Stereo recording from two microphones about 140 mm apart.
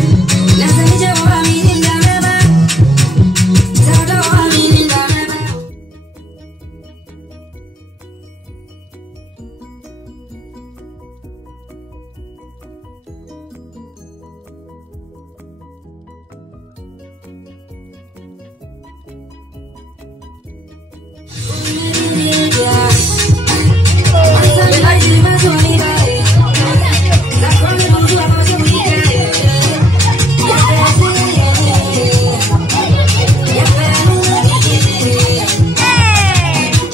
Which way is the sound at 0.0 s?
Centre (ahead or behind).